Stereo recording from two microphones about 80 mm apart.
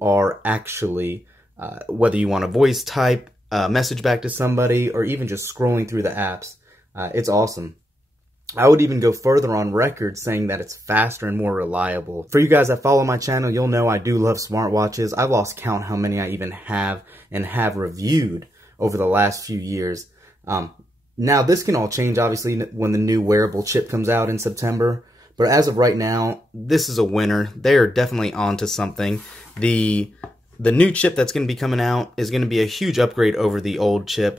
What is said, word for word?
are actually, uh, whether you want to voice type a message back to somebody or even just scrolling through the apps, uh, it's awesome. I would even go further on record saying that it's faster and more reliable. For you guys that follow my channel, you'll know I do love smartwatches. I've lost count how many I even have and have reviewed over the last few years. Um, now, this can all change, obviously, when the new wearable chip comes out in September. But as of right now, this is a winner. They're definitely onto something. The, the new chip that's going to be coming out is going to be a huge upgrade over the old chip.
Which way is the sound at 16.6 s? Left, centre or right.
Centre.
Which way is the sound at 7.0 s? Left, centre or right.
Right.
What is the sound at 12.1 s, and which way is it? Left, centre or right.
Speech, right.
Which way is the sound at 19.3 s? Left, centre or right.
Right.